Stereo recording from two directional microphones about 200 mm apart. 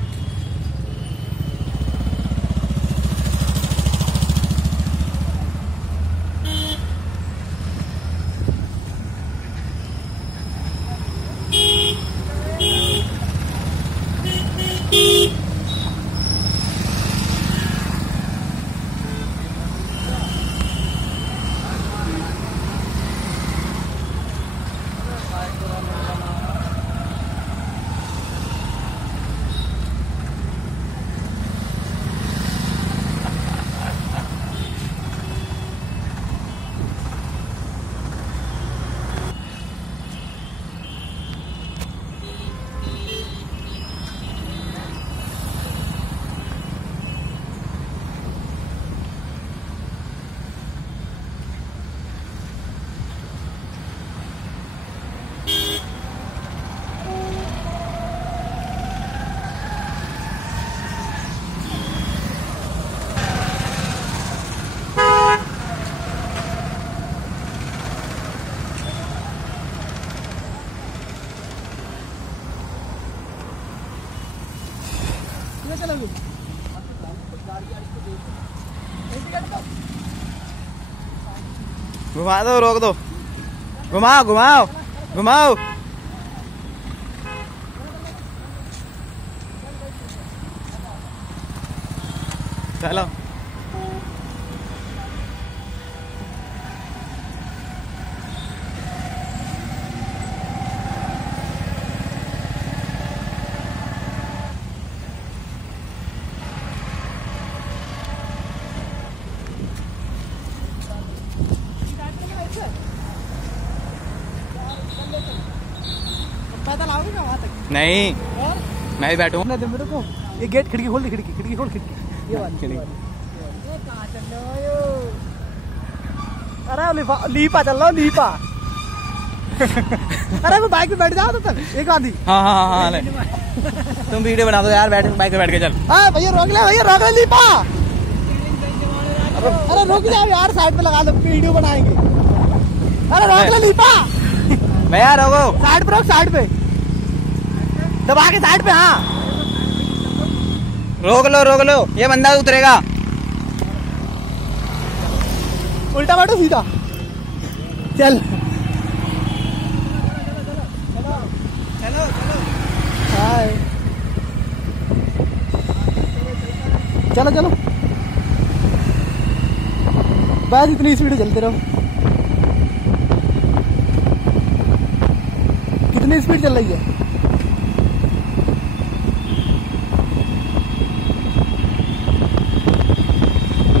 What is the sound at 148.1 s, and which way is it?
Speech, 20° right (ahead or behind).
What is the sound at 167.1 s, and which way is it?
Speech, 25° left (ahead or behind).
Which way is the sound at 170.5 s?
25° left (ahead or behind).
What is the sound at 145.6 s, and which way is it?
Speech, 25° right (ahead or behind).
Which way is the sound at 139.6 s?
35° right (ahead or behind).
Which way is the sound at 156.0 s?
5° left (ahead or behind).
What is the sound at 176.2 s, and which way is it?
Speech, 25° left (ahead or behind).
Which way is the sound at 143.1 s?
25° right (ahead or behind).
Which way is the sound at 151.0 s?
5° left (ahead or behind).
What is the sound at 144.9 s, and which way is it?
Speech, 10° left (ahead or behind).